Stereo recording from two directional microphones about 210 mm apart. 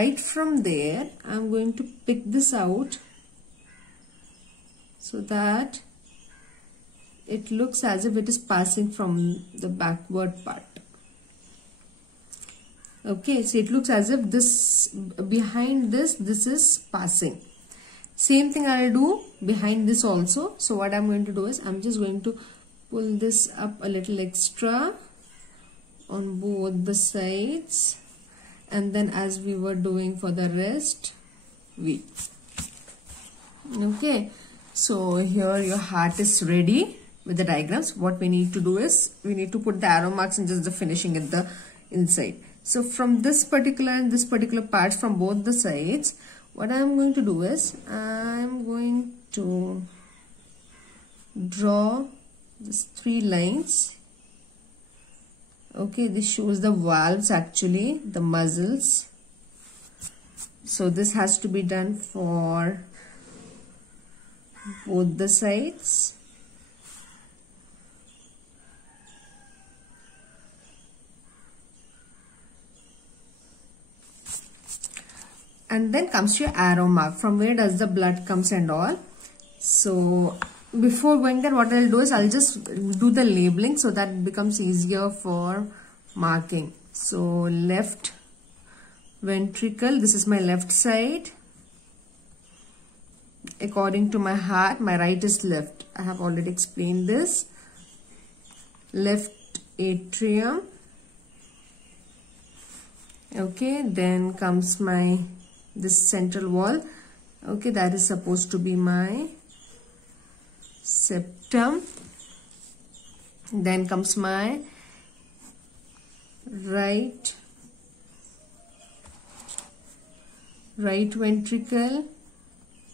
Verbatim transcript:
Right from there, I'm going to pick this out so that it looks as if it is passing from the backward part. Okay, so it looks as if this, behind this, this is passing. Same thing I'll do behind this also. So what I'm going to do is, I'm just going to pull this up a little extra on both the sides. And then as we were doing for the rest, we. Okay, so here your heart is ready with the diagrams. What we need to do is, we need to put the arrow marks and just the finishing at the inside. So from this particular and this particular part from both the sides, what I am going to do is, I am going to draw these three lines. Okay, this shows the valves actually, the muzzles. So this has to be done for both the sides. And then comes your arrow mark, from where does the blood comes and all. So before going there, what I'll do is I'll just do the labeling so that it becomes easier for marking. So left ventricle, this is my left side. According to my heart, my right is left. I have already explained this. Left atrium. Okay, then comes my this central wall. Okay, that is supposed to be my septum. Then comes my right right ventricle.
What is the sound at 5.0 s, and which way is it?
A woman's voice, 20° right (ahead or behind).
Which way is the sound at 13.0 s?
20° right (ahead or behind).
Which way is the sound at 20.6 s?
15° right (ahead or behind).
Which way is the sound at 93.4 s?
10° right (ahead or behind).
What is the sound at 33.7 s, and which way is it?
A woman's voice, 20° right (ahead or behind).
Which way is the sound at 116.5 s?
15° right (ahead or behind).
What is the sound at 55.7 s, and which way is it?
Speech, 20° right (ahead or behind).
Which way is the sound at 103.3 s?
5° right (ahead or behind).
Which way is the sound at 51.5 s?
20° right (ahead or behind).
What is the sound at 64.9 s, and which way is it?
A woman's voice, 15° right (ahead or behind).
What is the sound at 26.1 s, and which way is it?
A woman's voice, 25° right (ahead or behind).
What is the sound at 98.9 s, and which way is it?
Speech, 10° right (ahead or behind).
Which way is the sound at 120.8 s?
20° right (ahead or behind).